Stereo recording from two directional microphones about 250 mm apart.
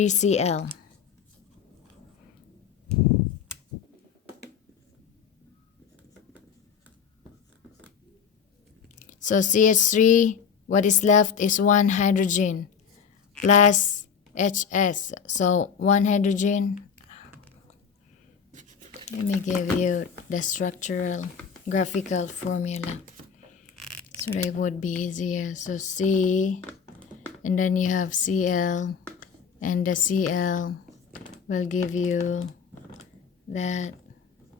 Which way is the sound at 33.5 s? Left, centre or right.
Left.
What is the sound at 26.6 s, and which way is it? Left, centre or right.
Typing, centre.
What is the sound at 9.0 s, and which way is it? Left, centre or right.
A woman's voice, left.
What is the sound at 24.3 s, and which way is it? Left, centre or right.
Speech, left.